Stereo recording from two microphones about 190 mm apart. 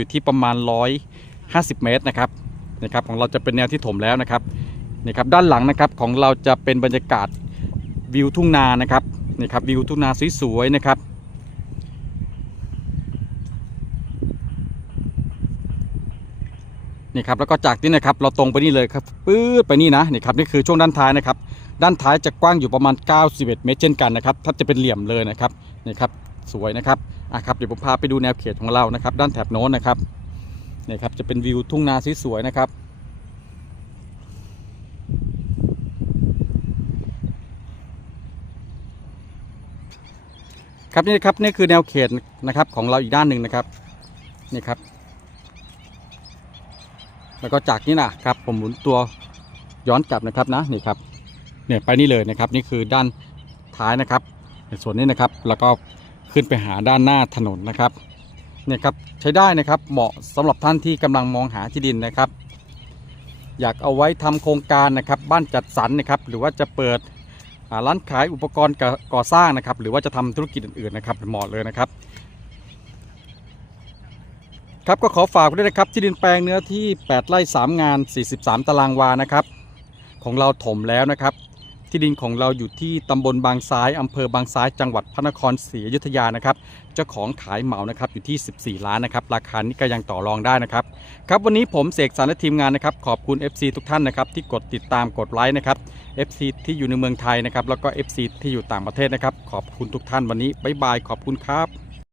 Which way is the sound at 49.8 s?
15° left (ahead or behind).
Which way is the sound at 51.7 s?
40° left (ahead or behind).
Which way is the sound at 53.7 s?
15° left (ahead or behind).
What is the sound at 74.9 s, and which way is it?
Speech, 10° left (ahead or behind).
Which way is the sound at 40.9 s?
10° left (ahead or behind).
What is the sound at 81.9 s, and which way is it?
Speech, 10° left (ahead or behind).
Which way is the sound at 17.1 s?
5° left (ahead or behind).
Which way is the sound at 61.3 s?
20° left (ahead or behind).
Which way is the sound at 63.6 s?
20° left (ahead or behind).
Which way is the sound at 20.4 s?
15° left (ahead or behind).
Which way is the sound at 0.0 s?
5° left (ahead or behind).